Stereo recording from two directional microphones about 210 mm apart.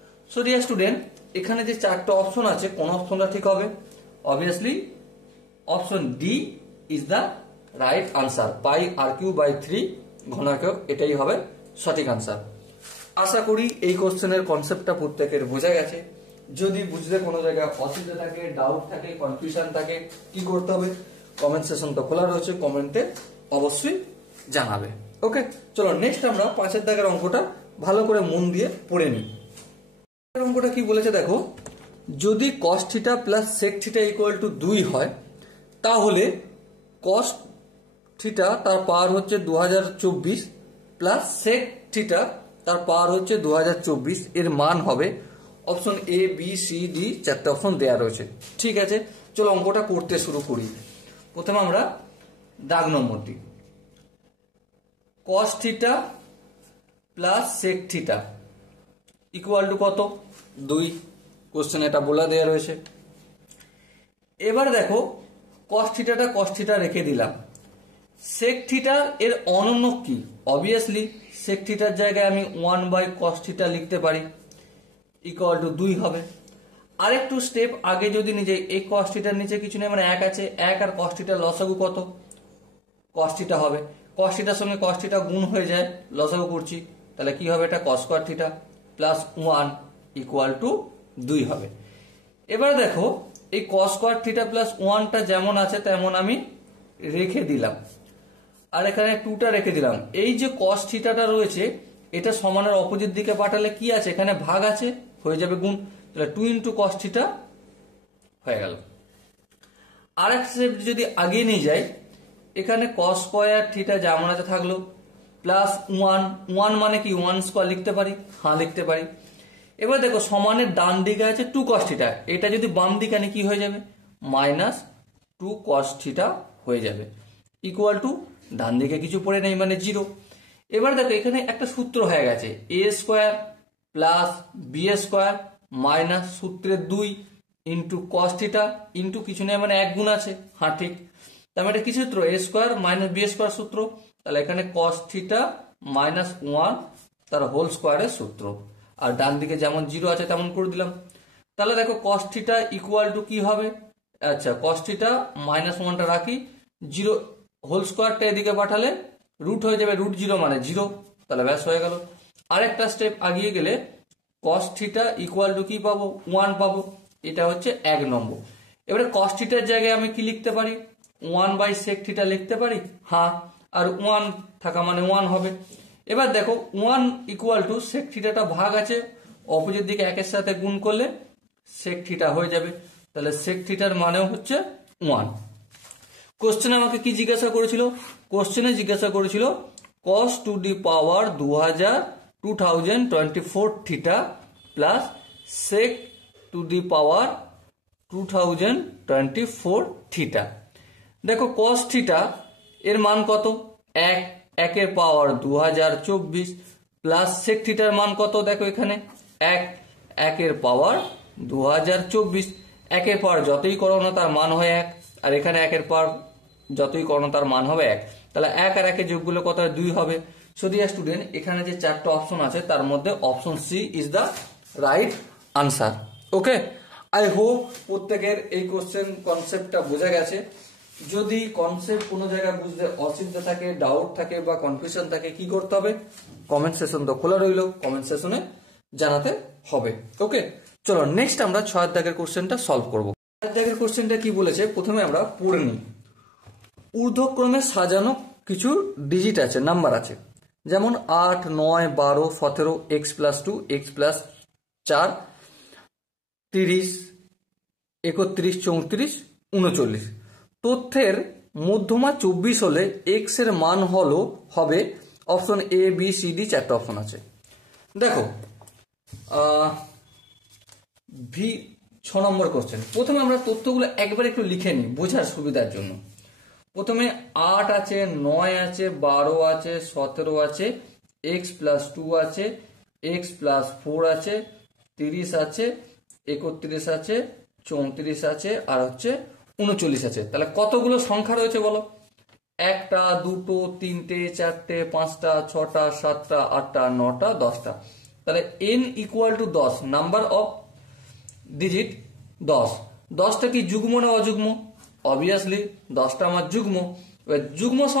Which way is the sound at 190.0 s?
30° left (ahead or behind).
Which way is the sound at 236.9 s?
15° left (ahead or behind).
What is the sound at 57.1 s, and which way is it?
Speech, 35° left (ahead or behind).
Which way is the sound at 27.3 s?
20° left (ahead or behind).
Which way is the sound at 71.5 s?
35° left (ahead or behind).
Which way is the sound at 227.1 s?
15° left (ahead or behind).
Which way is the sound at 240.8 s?
10° left (ahead or behind).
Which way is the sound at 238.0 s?
35° left (ahead or behind).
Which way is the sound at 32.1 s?
30° left (ahead or behind).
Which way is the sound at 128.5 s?
30° left (ahead or behind).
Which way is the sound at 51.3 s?
40° left (ahead or behind).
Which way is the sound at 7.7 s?
35° left (ahead or behind).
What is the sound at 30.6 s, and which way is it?
Speech, 45° left (ahead or behind).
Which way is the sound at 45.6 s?
40° left (ahead or behind).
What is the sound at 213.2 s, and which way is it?
A man's voice, 30° left (ahead or behind).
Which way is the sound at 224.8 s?
20° left (ahead or behind).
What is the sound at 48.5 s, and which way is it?
Speech, 30° left (ahead or behind).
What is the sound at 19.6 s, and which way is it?
Speech, 35° left (ahead or behind).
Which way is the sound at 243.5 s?
40° left (ahead or behind).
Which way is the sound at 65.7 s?
35° left (ahead or behind).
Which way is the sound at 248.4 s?
10° left (ahead or behind).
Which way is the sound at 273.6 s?
45° left (ahead or behind).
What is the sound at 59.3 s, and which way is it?
Speech, 35° left (ahead or behind).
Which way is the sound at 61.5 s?
30° left (ahead or behind).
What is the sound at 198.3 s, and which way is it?
A man's voice, 30° left (ahead or behind).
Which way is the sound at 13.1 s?
40° left (ahead or behind).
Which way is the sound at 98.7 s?
35° left (ahead or behind).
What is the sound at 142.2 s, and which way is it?
Speech, 35° left (ahead or behind).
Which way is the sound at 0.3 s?
35° left (ahead or behind).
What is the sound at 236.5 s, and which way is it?
Speech, 10° left (ahead or behind).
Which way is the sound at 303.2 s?
40° left (ahead or behind).